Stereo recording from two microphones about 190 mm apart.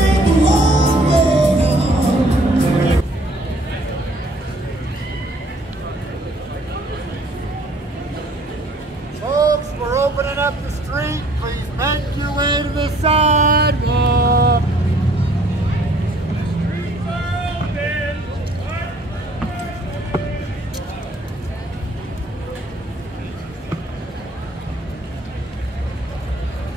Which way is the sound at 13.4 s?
55° right (ahead or behind).